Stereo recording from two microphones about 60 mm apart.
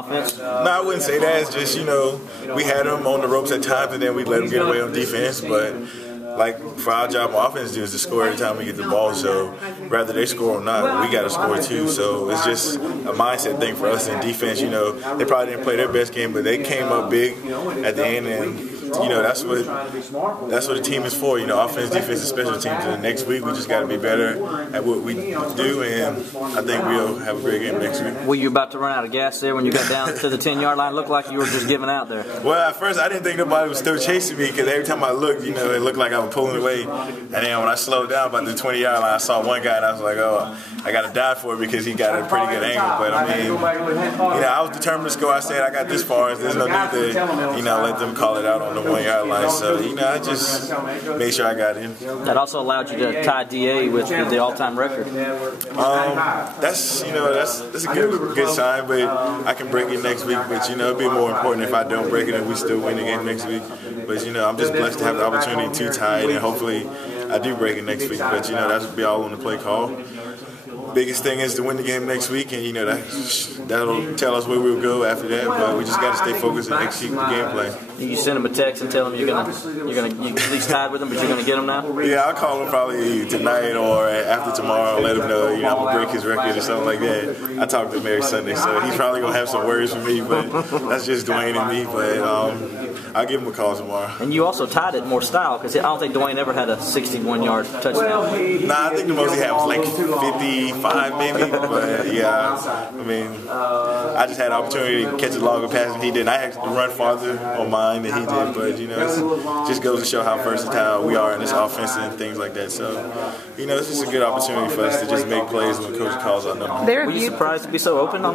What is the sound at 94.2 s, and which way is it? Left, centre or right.
A man's voice, left.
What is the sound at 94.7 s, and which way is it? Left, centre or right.
A man's voice, left.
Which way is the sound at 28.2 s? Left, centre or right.
Left.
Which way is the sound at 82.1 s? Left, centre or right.
Centre.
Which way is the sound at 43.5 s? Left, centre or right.
Right.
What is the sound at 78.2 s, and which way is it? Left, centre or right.
Speech, left.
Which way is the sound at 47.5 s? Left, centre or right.
Centre.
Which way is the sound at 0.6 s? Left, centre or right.
Centre.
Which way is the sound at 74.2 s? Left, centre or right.
Centre.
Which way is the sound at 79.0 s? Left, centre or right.
Left.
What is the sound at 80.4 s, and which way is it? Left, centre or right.
Speech, centre.